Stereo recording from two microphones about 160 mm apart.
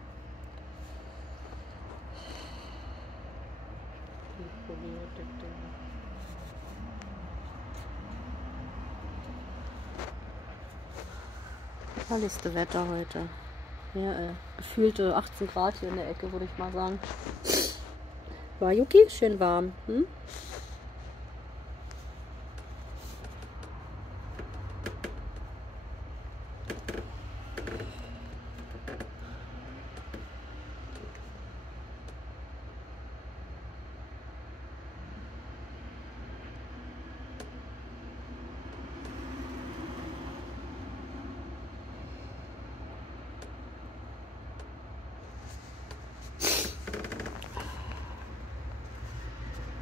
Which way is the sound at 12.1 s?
25° right (ahead or behind).